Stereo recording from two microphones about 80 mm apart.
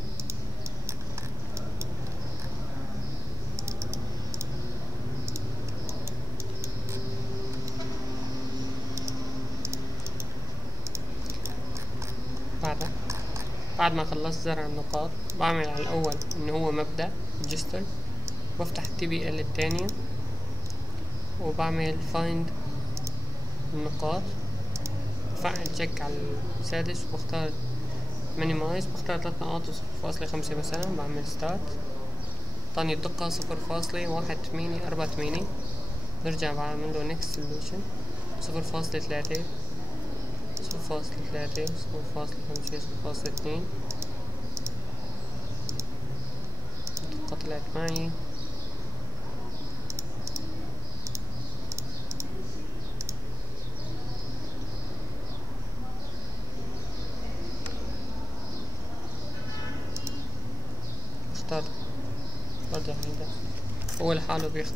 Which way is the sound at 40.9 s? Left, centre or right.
Centre.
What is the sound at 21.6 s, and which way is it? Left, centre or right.
Speech, centre.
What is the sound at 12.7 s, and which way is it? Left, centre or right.
Clip-clop, right.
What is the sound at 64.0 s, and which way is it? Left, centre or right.
Speech, centre.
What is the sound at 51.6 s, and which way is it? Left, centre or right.
Typing, right.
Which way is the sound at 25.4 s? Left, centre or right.
Centre.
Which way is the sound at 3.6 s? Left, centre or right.
Right.